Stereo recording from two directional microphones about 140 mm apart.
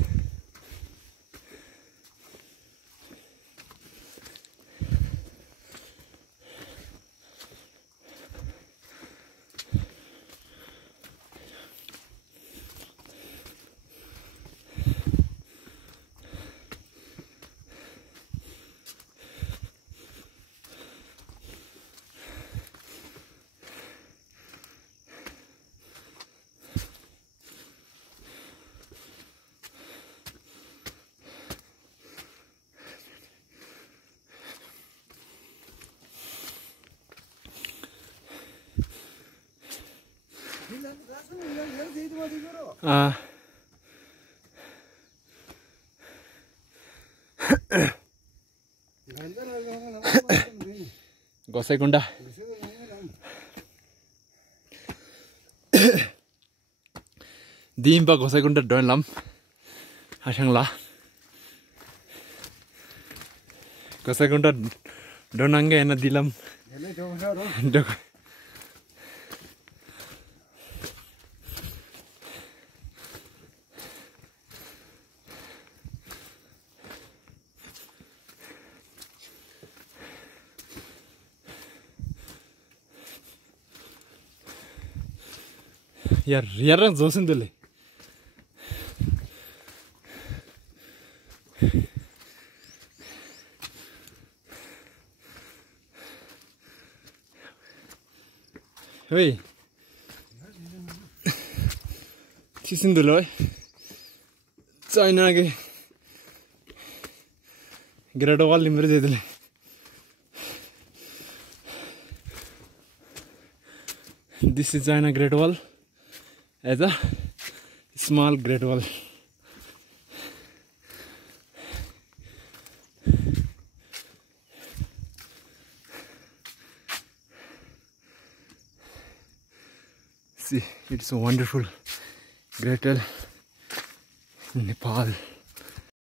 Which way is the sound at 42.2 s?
10° right (ahead or behind).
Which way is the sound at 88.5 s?
45° right (ahead or behind).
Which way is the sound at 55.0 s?
35° right (ahead or behind).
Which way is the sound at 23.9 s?
15° right (ahead or behind).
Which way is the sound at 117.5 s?
45° right (ahead or behind).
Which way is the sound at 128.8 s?
30° right (ahead or behind).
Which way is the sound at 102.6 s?
80° right.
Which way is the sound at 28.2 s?
30° right (ahead or behind).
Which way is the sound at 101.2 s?
90° right.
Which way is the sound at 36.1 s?
40° right (ahead or behind).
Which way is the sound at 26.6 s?
35° right (ahead or behind).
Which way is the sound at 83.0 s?
50° right (ahead or behind).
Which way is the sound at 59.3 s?
40° right (ahead or behind).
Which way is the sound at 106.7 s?
80° right.